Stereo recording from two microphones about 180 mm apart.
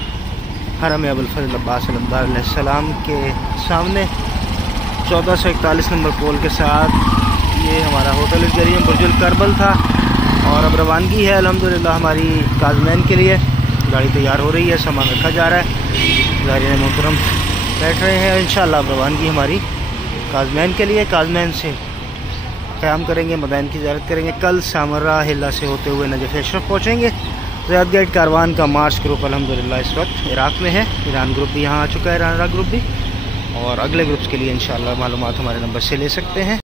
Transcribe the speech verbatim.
हरम अबुल फजल अब्बास अलैहिस्सलाम के सामने चौदह सौ इकतालीस नंबर पोल के साथ ये हमारा होटल करीम बुर्जुल करबल था। और अब रवानगी है अल्हम्दुलिल्लाह हमारी काज़मैन के लिए। गाड़ी तैयार हो रही है, सामान रखा जा रहा है, ज़ाहिरीन मोहतरम बैठ रहे हैं। इंशाअल्लाह अब रवानगी हमारी काज़मैन के लिए। काज़मैन से क़याम करेंगे, मदैन की ज़ियारत करेंगे। कल सामरा हिल्ला से होते हुए नजफ़ अशरफ पहुँचेंगे। ज़ियारत गाइड कारवान का मार्च ग्रुप अल्हम्दुलिल्लाह इस वक्त इराक़ में है। ईरान ग्रुप भी यहाँ आ चुका है, ईरान इराक़ ग्रुप भी। और अगले ग्रुप्स के लिए इंशाअल्लाह मालूमात हमारे नंबर से ले सकते हैं।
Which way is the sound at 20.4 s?
5° right (ahead or behind).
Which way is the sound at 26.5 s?
5° left (ahead or behind).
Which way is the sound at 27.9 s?
20° left (ahead or behind).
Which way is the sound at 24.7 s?
Centre (ahead or behind).